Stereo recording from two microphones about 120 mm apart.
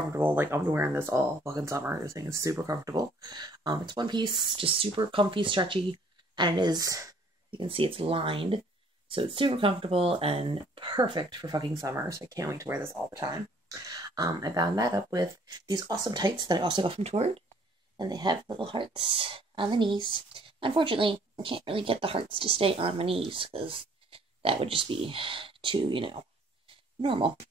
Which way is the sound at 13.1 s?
30° right (ahead or behind).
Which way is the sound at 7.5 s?
50° right (ahead or behind).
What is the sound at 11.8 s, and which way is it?
Speech, 25° right (ahead or behind).